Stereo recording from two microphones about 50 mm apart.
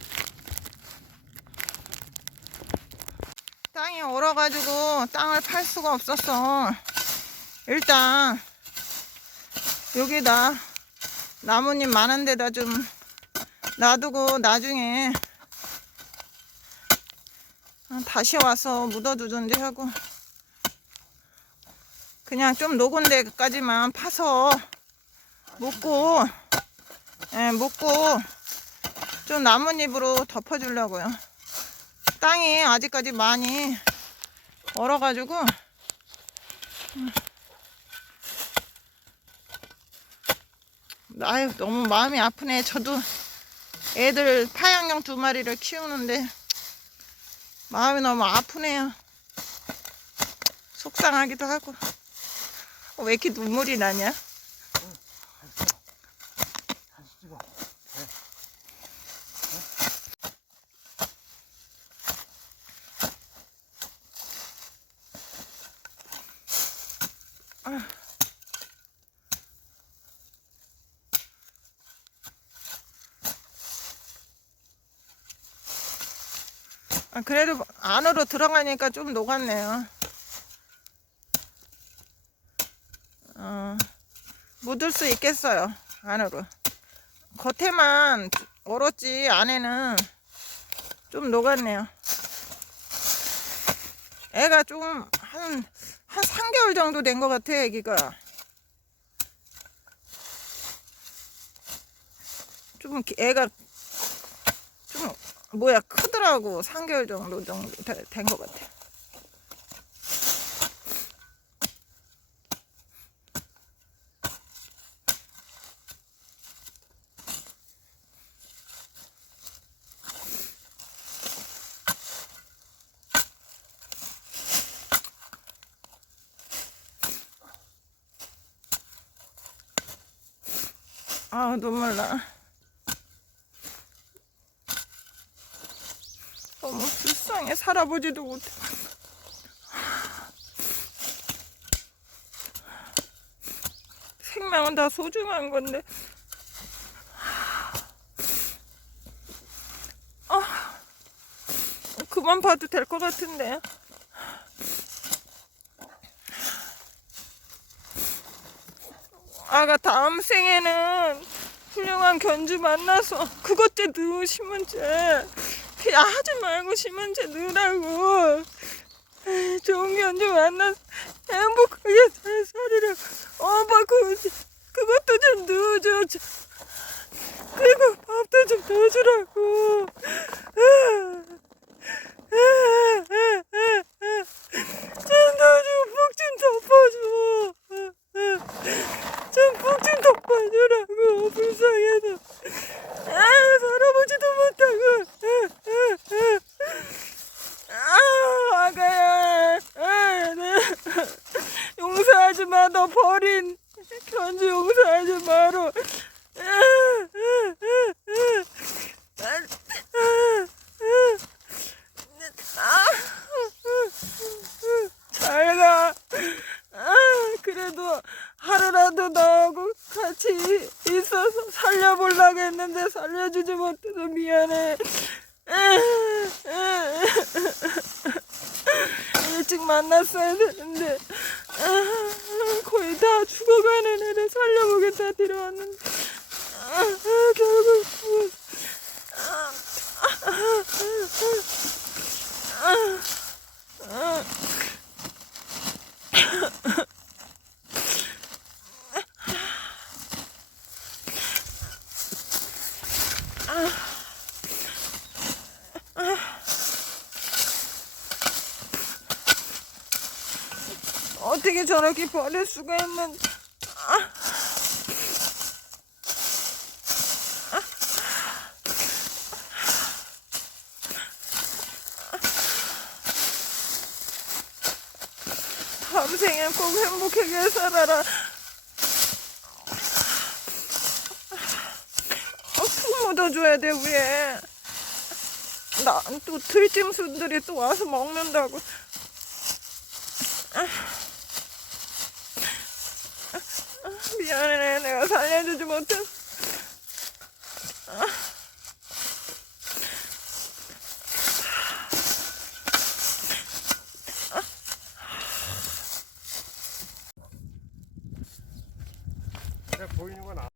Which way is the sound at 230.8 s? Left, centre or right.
Left.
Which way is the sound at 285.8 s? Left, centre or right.
Left.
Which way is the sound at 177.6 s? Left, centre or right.
Left.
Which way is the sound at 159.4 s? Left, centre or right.
Left.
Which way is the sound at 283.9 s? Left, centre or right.
Left.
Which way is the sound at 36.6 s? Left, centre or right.
Centre.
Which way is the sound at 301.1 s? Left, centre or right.
Left.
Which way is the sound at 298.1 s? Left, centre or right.
Centre.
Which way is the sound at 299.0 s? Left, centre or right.
Right.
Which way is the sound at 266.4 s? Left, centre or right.
Right.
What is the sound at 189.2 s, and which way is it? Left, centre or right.
Speech, left.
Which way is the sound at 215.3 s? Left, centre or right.
Left.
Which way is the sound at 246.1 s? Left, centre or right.
Left.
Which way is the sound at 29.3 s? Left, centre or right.
Left.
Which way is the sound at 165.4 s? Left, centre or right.
Left.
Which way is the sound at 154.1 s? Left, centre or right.
Left.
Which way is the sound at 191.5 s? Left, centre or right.
Left.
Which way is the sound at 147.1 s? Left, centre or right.
Left.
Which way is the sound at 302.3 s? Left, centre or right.
Right.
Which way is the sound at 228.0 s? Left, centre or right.
Left.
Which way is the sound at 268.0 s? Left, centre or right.
Left.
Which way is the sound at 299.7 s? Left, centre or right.
Left.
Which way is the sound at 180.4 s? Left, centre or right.
Left.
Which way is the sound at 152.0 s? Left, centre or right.
Left.